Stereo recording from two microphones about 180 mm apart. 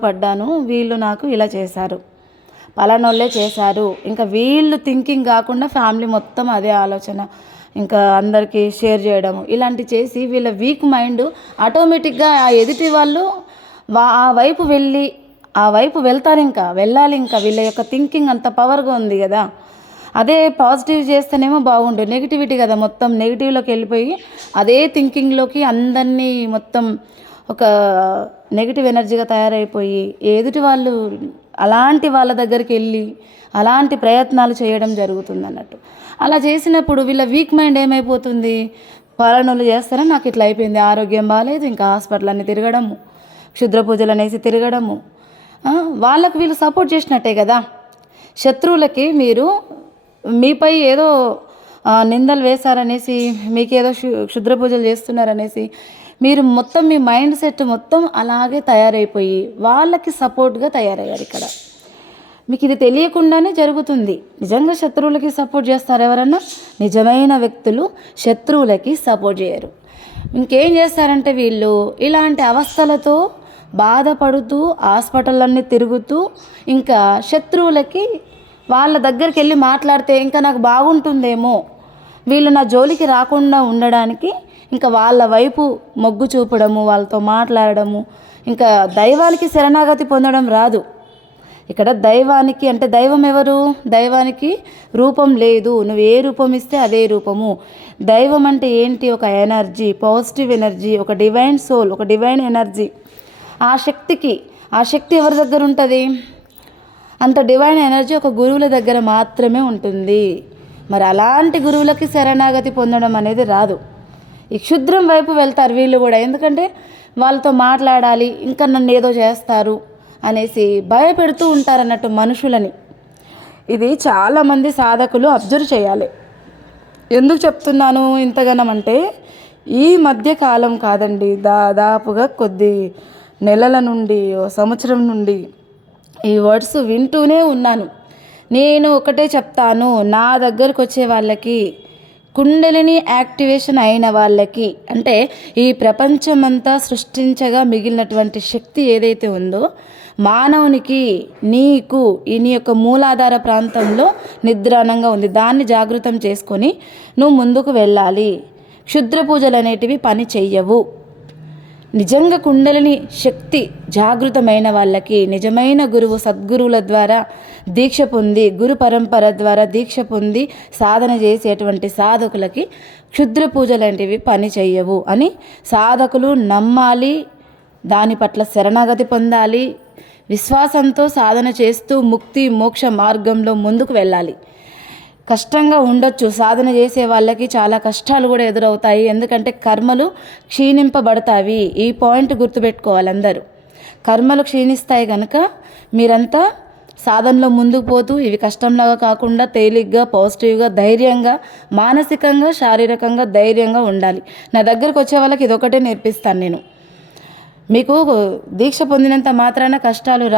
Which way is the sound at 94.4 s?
20° right (ahead or behind).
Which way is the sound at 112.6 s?
25° right (ahead or behind).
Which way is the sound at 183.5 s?
40° right (ahead or behind).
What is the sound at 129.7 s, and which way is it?
A woman's voice, 15° right (ahead or behind).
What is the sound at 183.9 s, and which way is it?
A woman's voice, 65° right (ahead or behind).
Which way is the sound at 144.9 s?
60° right (ahead or behind).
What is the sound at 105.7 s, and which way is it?
A woman's voice, 50° right (ahead or behind).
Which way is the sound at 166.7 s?
55° right (ahead or behind).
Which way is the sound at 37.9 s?
85° right.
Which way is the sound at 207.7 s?
50° right (ahead or behind).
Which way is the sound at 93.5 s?
25° right (ahead or behind).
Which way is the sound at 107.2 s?
45° right (ahead or behind).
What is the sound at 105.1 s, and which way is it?
A woman's voice, 20° right (ahead or behind).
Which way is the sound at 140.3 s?
40° right (ahead or behind).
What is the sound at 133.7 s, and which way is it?
A woman's voice, 25° right (ahead or behind).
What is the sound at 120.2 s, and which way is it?
A woman's voice, 50° right (ahead or behind).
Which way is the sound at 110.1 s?
50° right (ahead or behind).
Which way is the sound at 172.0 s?
60° right (ahead or behind).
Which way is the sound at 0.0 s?
15° right (ahead or behind).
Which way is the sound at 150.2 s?
50° right (ahead or behind).